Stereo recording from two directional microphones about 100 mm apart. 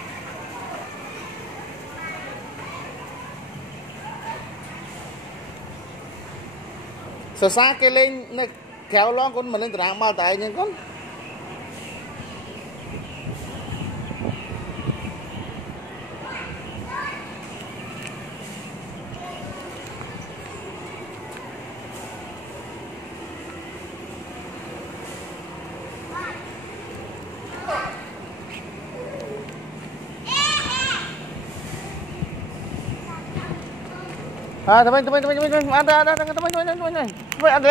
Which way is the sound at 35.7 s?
45° left (ahead or behind).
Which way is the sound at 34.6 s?
35° left (ahead or behind).